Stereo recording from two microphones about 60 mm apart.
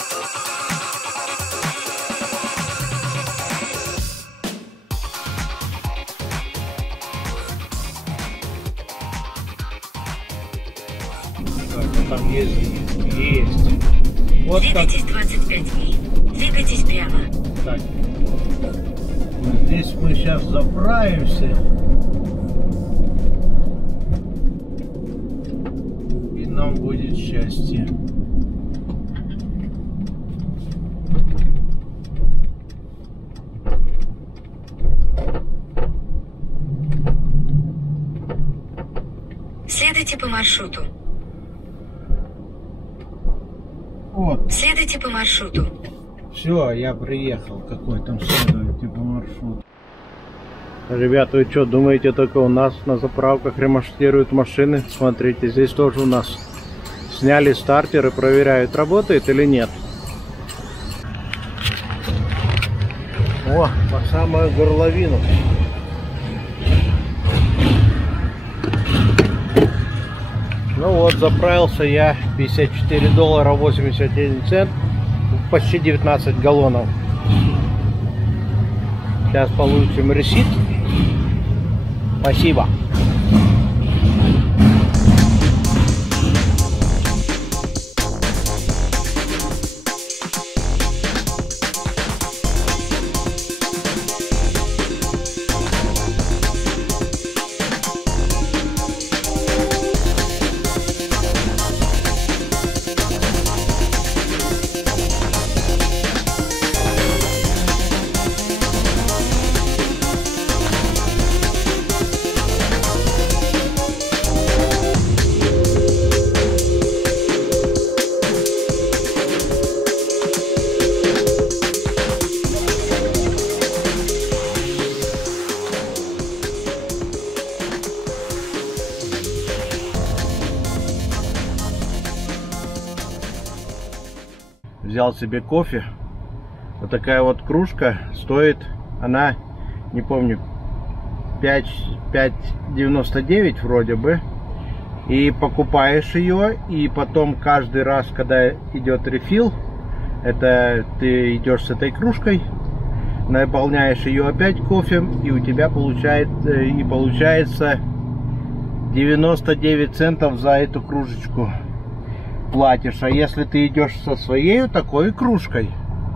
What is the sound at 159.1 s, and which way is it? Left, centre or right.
Speech, centre.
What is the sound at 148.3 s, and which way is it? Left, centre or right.
Speech, right.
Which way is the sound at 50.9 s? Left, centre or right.
Centre.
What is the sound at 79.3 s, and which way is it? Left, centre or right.
Speech, centre.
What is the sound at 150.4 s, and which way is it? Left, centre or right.
Speech, centre.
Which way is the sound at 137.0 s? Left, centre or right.
Centre.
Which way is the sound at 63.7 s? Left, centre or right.
Centre.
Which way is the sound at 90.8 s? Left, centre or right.
Centre.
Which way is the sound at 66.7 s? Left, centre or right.
Centre.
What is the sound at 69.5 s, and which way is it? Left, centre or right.
Vehicle, centre.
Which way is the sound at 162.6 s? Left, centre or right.
Centre.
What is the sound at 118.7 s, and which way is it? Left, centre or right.
Music, centre.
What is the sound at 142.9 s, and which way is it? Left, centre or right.
Speech, centre.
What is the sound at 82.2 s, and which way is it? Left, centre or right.
Music, centre.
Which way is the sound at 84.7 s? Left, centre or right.
Centre.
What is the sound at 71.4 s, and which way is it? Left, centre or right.
Speech, centre.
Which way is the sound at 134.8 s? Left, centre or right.
Centre.